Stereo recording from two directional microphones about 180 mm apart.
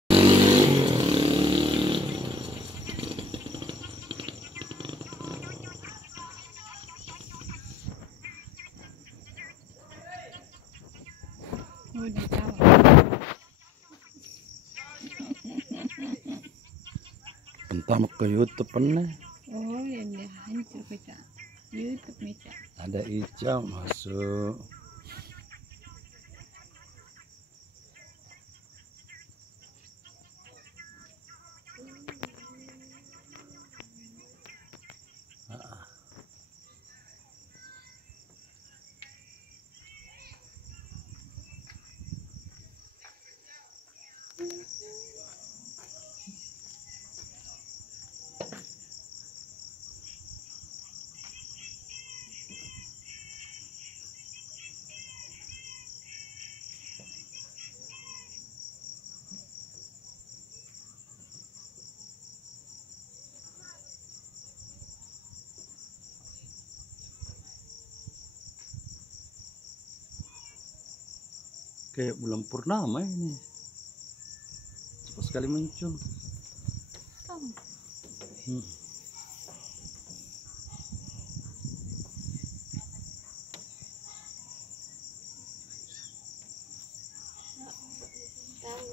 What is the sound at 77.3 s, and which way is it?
Cricket, 20° right (ahead or behind).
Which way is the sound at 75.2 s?
5° left (ahead or behind).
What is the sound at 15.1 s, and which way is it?
Cricket, 10° right (ahead or behind).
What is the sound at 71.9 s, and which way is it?
Cricket, 5° left (ahead or behind).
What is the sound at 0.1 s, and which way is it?
Chainsaw, 25° right (ahead or behind).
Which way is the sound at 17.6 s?
40° right (ahead or behind).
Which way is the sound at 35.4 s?
15° right (ahead or behind).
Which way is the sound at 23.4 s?
20° right (ahead or behind).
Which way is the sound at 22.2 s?
45° right (ahead or behind).